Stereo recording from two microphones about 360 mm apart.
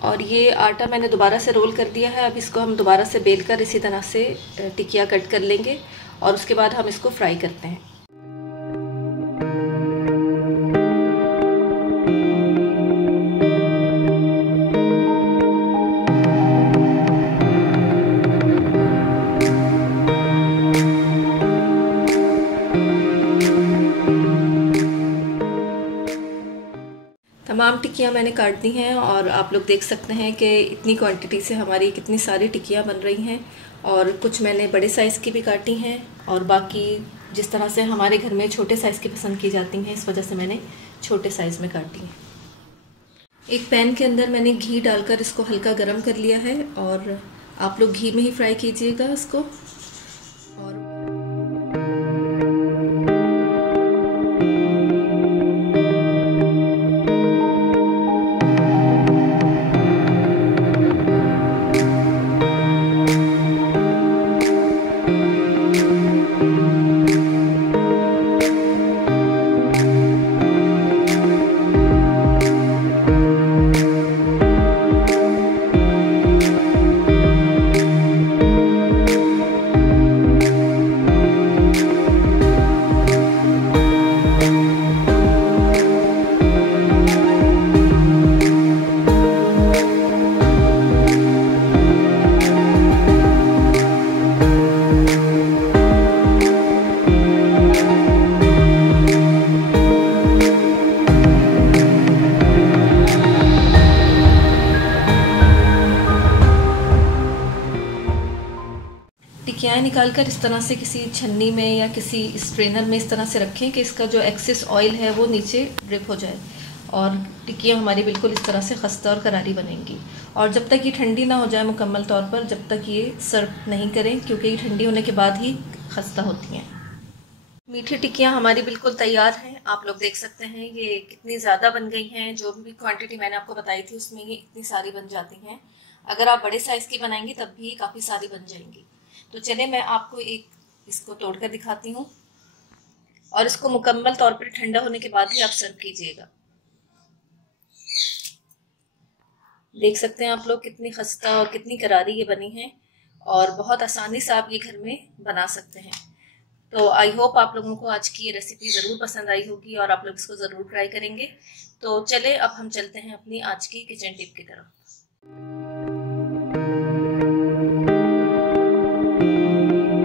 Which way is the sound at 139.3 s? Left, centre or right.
Centre.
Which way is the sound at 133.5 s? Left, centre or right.
Centre.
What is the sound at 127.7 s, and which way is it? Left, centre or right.
Speech, left.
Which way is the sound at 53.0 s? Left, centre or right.
Centre.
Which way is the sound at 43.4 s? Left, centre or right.
Centre.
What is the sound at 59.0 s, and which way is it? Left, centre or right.
Music, centre.